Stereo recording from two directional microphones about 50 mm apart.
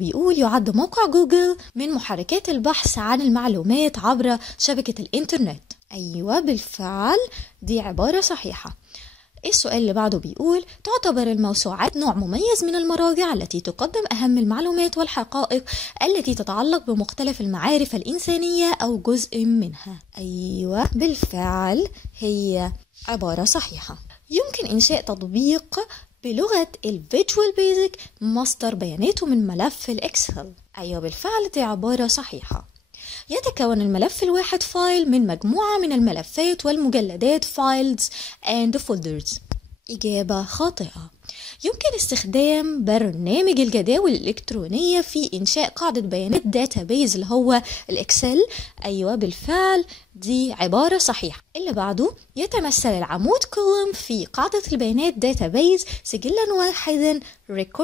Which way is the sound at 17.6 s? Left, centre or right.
Left.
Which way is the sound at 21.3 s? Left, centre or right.
Left.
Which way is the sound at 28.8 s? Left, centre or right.
Left.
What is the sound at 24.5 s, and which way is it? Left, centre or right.
A woman's voice, left.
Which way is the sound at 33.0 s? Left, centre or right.
Left.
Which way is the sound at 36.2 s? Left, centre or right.
Centre.